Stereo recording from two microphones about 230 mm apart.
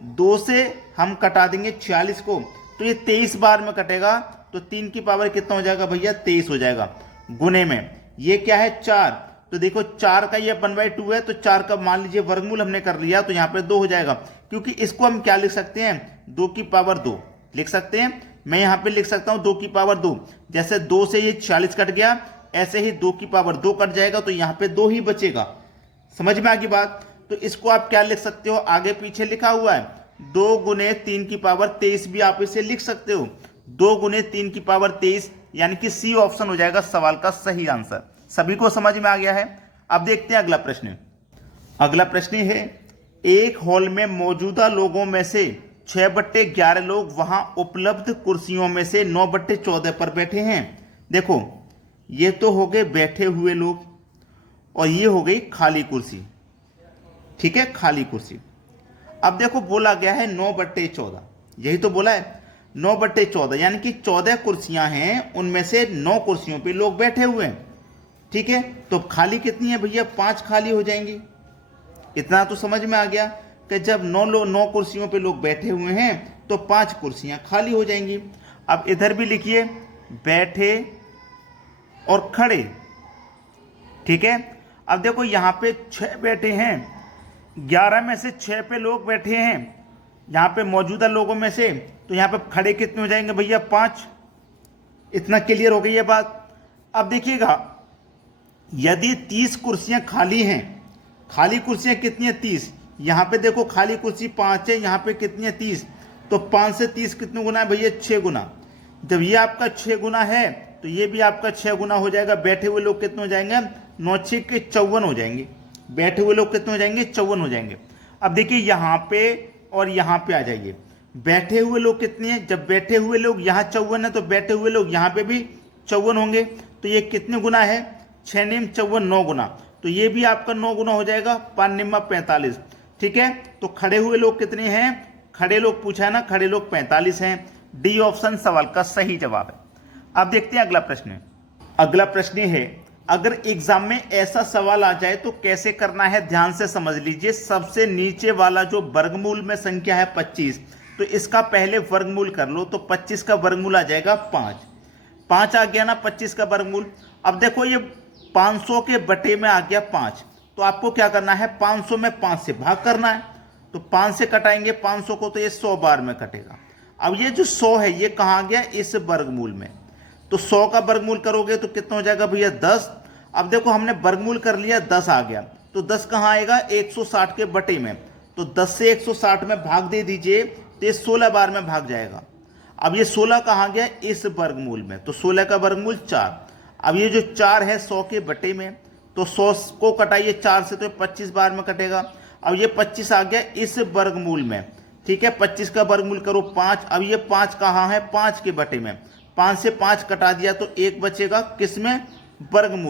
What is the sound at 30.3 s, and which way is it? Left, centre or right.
A man's voice, left.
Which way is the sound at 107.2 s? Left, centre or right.
Centre.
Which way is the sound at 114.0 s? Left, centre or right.
Centre.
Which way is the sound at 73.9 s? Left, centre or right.
Left.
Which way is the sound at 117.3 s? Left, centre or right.
Centre.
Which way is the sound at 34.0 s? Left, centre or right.
Centre.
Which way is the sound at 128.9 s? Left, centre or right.
Centre.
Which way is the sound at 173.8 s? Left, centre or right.
Centre.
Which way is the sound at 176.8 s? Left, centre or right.
Left.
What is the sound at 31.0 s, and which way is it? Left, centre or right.
A man's voice, centre.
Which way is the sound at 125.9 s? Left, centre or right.
Centre.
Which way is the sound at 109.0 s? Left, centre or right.
Centre.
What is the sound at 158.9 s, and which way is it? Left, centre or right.
Speech, centre.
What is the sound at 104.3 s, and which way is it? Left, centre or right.
A man's voice, centre.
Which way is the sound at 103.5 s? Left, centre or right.
Left.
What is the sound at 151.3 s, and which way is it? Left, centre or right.
A man's voice, centre.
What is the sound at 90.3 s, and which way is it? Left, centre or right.
A man's voice, centre.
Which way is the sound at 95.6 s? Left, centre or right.
Centre.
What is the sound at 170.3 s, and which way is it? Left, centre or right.
A woman's voice, left.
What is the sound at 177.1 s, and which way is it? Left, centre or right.
Speech, centre.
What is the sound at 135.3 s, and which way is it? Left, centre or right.
A man's voice, centre.